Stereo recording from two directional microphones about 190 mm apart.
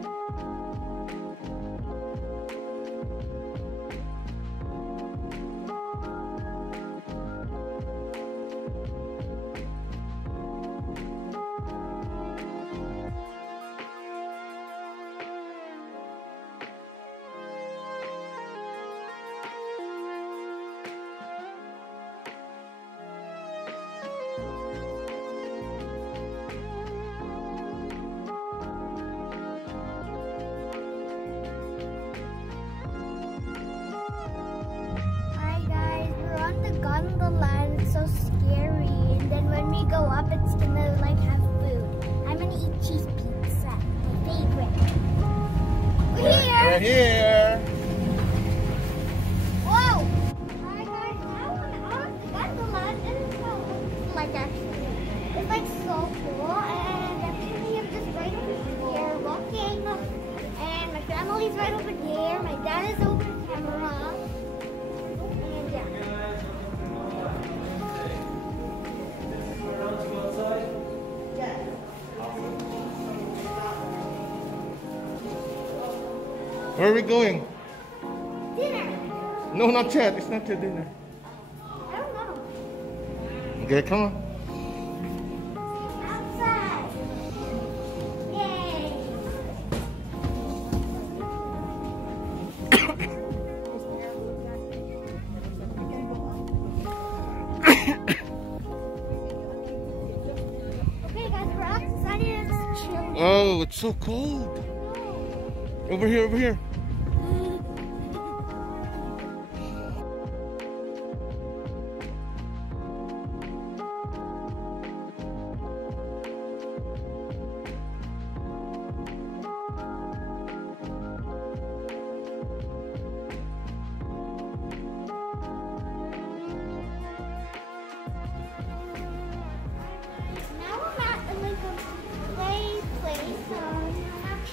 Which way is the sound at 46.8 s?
5° left (ahead or behind).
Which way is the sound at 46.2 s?
15° right (ahead or behind).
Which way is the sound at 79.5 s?
5° left (ahead or behind).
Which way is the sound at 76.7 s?
5° left (ahead or behind).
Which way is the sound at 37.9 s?
15° right (ahead or behind).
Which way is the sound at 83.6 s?
Centre (ahead or behind).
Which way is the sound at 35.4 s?
15° right (ahead or behind).